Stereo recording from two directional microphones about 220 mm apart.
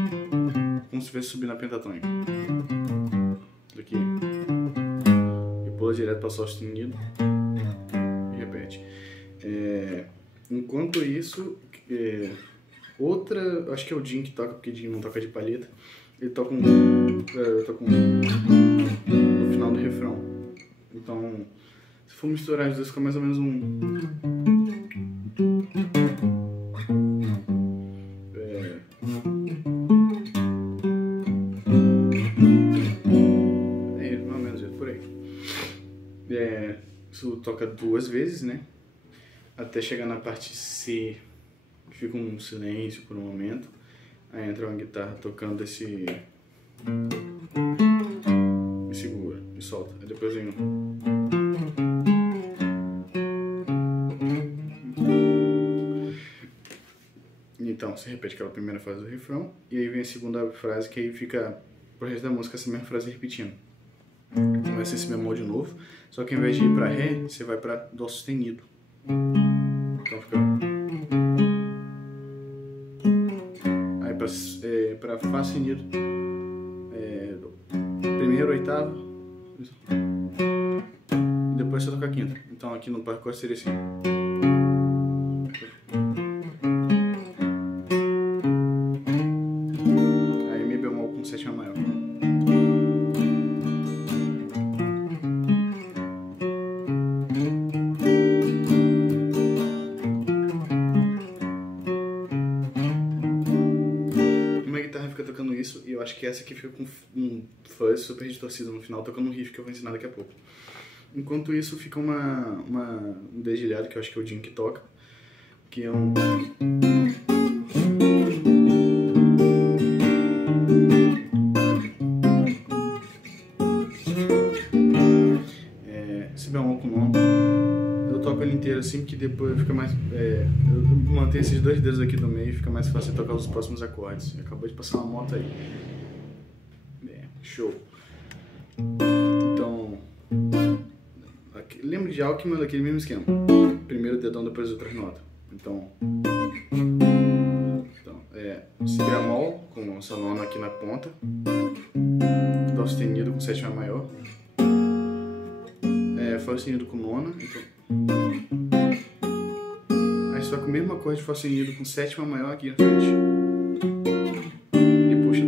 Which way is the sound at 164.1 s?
25° left (ahead or behind).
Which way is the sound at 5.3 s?
Centre (ahead or behind).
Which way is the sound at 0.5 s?
15° left (ahead or behind).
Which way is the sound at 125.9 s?
Centre (ahead or behind).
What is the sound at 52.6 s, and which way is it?
Music, 15° left (ahead or behind).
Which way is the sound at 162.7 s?
20° left (ahead or behind).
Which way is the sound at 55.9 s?
Centre (ahead or behind).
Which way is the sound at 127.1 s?
15° left (ahead or behind).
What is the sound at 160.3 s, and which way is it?
Speech, centre (ahead or behind).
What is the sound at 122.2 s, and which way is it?
Guitar, 15° left (ahead or behind).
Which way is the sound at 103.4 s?
15° left (ahead or behind).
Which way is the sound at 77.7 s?
20° left (ahead or behind).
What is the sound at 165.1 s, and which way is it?
Music, centre (ahead or behind).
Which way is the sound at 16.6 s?
10° left (ahead or behind).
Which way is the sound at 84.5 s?
25° left (ahead or behind).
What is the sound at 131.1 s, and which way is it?
Speech, centre (ahead or behind).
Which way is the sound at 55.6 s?
15° left (ahead or behind).